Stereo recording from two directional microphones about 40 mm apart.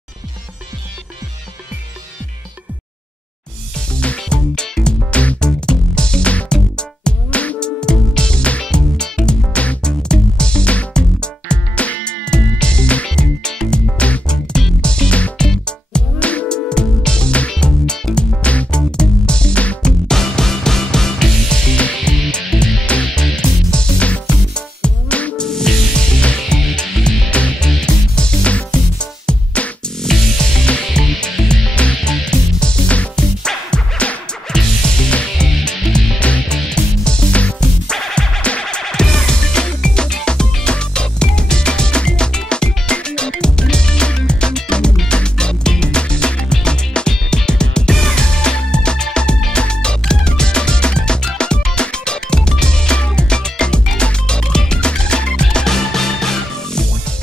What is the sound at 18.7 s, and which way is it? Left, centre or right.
Music, left.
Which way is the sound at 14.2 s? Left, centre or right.
Left.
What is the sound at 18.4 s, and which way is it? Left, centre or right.
Music, left.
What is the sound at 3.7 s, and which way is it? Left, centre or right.
Music, left.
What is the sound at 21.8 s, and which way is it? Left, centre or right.
Music, left.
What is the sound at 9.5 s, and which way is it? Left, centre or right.
Music, left.